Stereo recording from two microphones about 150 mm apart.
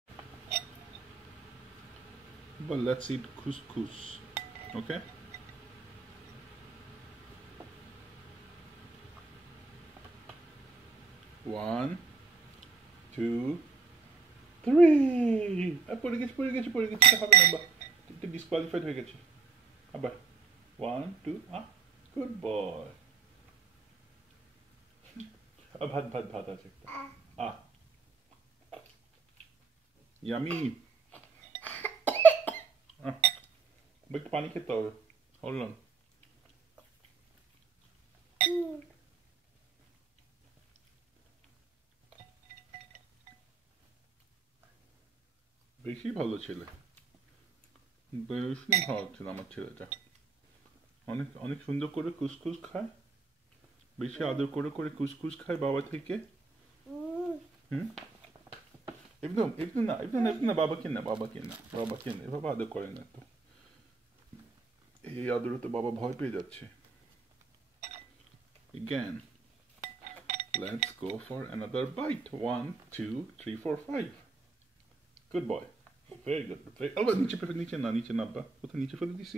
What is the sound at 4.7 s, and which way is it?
Speech, centre (ahead or behind).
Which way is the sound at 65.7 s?
40° right (ahead or behind).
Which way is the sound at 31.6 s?
10° left (ahead or behind).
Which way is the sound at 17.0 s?
45° right (ahead or behind).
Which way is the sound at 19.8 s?
5° left (ahead or behind).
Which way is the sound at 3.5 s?
35° left (ahead or behind).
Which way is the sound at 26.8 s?
10° left (ahead or behind).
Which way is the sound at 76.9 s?
10° left (ahead or behind).